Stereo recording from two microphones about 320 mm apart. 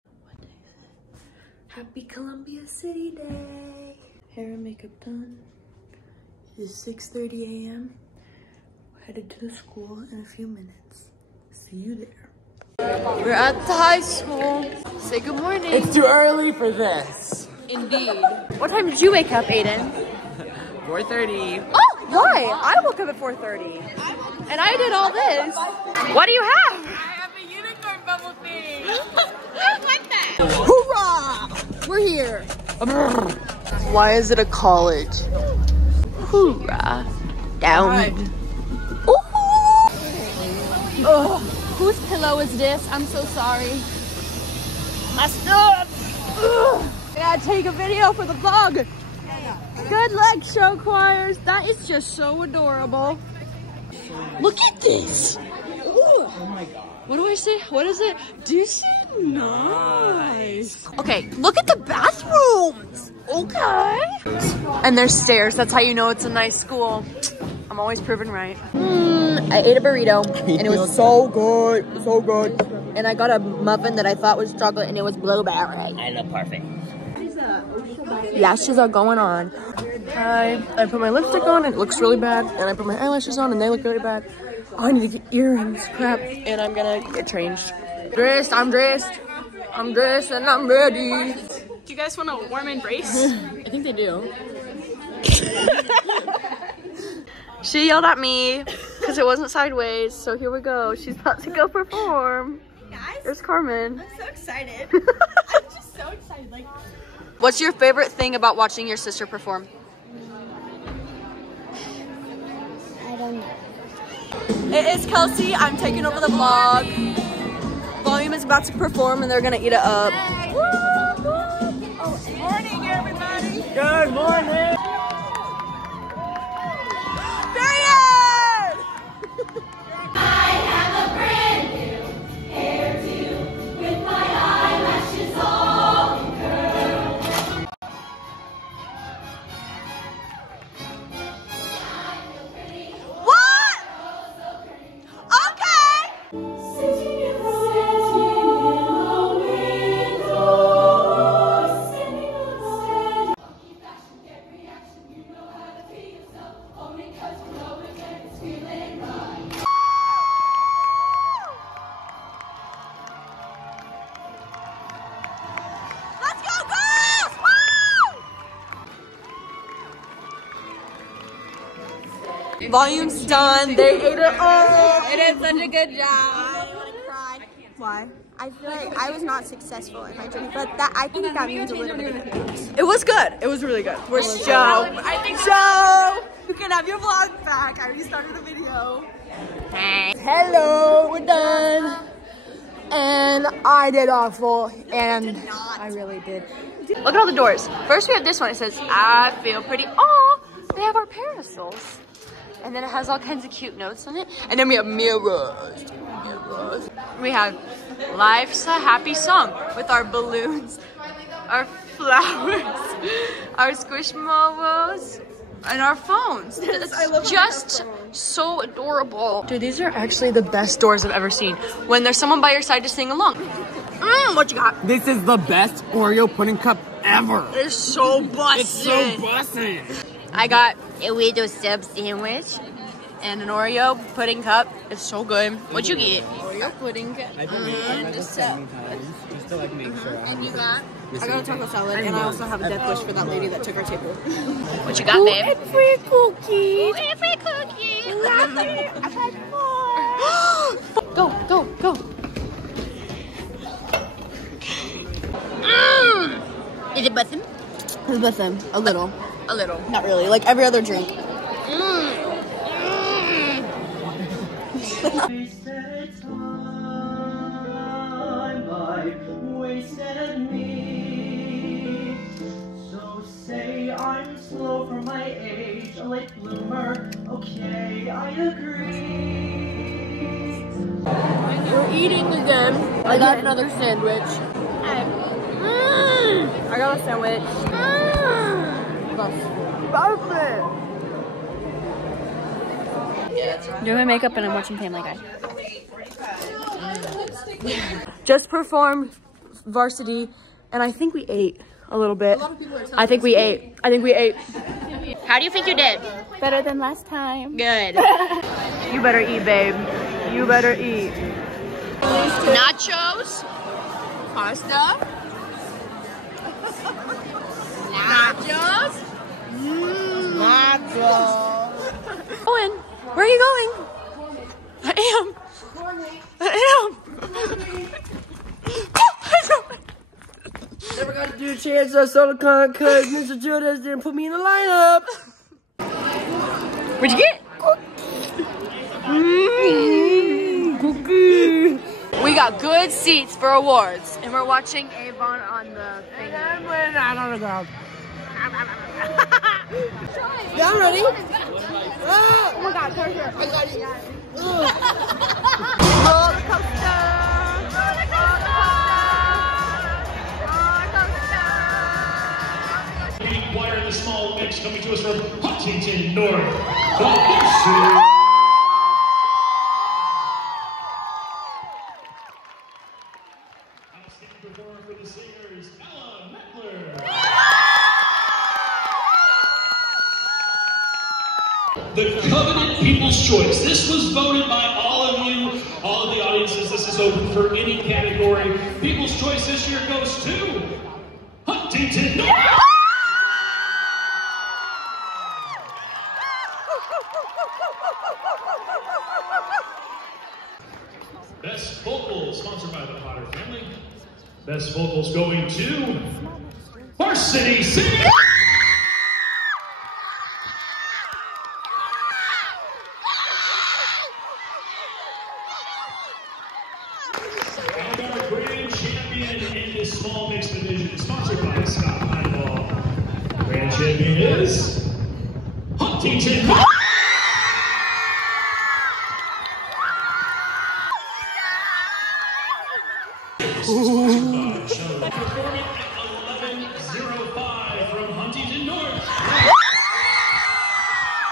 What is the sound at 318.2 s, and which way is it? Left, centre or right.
Speech, centre.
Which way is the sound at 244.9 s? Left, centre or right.
Centre.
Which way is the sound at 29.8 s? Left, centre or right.
Right.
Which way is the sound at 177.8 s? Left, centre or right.
Centre.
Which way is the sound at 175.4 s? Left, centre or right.
Right.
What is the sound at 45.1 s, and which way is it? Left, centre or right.
Speech, centre.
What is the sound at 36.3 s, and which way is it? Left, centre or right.
A woman's voice, centre.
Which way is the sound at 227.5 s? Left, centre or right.
Centre.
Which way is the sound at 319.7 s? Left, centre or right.
Centre.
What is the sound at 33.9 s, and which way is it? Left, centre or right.
A woman's voice, centre.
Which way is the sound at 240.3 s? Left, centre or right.
Centre.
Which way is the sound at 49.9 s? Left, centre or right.
Centre.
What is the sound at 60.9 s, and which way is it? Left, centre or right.
A woman's voice, centre.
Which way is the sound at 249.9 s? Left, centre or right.
Centre.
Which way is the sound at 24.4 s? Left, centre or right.
Centre.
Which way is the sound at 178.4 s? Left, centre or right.
Centre.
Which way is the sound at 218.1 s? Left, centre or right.
Centre.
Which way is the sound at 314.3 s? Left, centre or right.
Centre.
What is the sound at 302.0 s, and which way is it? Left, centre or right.
A woman's voice, centre.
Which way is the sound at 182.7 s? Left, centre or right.
Centre.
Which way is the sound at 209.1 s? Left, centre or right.
Centre.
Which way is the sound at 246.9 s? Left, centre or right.
Centre.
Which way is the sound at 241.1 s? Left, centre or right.
Centre.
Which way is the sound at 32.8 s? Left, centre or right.
Centre.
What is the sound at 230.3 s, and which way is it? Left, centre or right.
Speech, centre.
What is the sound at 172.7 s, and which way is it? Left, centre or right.
A woman's voice, centre.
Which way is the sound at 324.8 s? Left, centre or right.
Centre.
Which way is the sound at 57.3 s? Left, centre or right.
Centre.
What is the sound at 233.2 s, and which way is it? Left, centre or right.
Speech, centre.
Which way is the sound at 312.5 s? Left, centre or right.
Centre.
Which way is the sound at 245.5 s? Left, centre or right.
Right.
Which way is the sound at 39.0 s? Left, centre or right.
Centre.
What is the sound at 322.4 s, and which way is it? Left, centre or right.
A woman's voice, centre.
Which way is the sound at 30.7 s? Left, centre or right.
Centre.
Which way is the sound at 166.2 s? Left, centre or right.
Centre.